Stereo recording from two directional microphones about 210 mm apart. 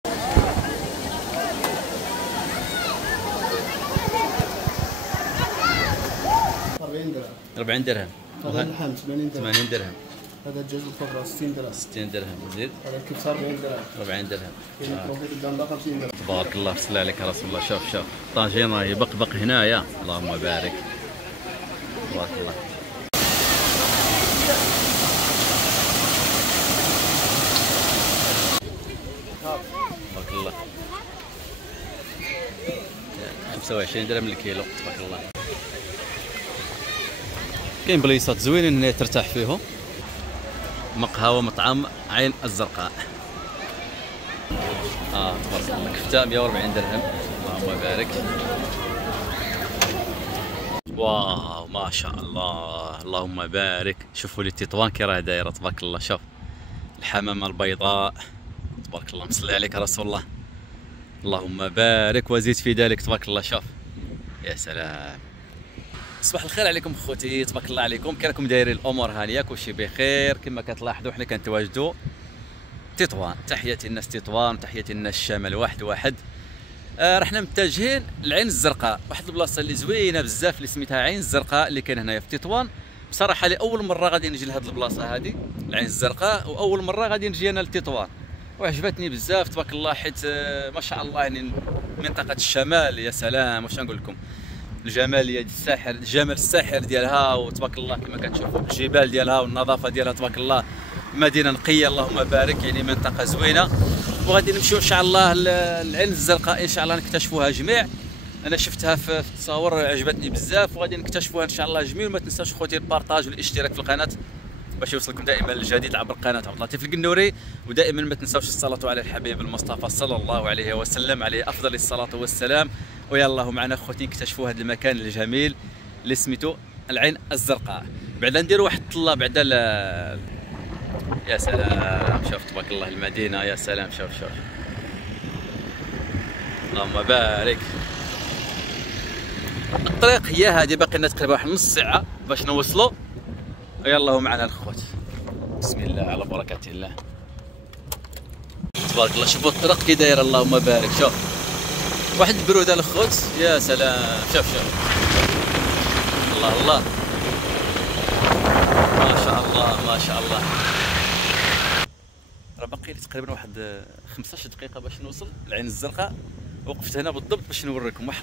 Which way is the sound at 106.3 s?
5° right (ahead or behind).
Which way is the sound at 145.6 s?
10° left (ahead or behind).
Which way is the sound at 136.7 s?
5° left (ahead or behind).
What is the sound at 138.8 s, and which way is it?
Vehicle, 55° left (ahead or behind).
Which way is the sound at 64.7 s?
5° right (ahead or behind).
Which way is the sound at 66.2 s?
5° right (ahead or behind).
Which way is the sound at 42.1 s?
Centre (ahead or behind).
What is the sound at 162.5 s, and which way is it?
Speech, 10° right (ahead or behind).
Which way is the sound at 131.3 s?
Centre (ahead or behind).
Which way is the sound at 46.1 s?
5° right (ahead or behind).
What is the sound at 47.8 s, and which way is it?
Speech, centre (ahead or behind).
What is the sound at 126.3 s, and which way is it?
Speech, 5° right (ahead or behind).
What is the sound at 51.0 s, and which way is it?
Speech, centre (ahead or behind).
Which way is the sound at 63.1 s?
Centre (ahead or behind).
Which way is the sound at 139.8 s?
5° left (ahead or behind).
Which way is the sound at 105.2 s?
Centre (ahead or behind).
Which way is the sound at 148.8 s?
Centre (ahead or behind).